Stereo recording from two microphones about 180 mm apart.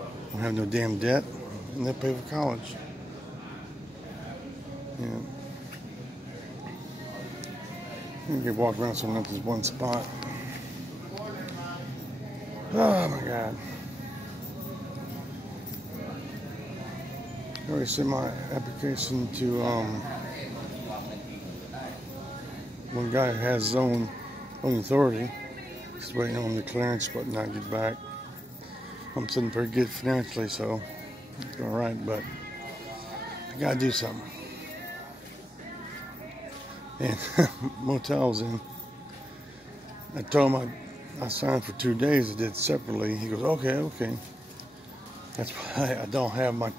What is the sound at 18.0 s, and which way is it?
Speech, 20° right (ahead or behind).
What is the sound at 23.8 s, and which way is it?
Speech, 10° right (ahead or behind).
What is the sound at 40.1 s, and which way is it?
Speech, 5° right (ahead or behind).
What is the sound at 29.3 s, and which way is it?
Speech, centre (ahead or behind).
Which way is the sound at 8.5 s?
15° right (ahead or behind).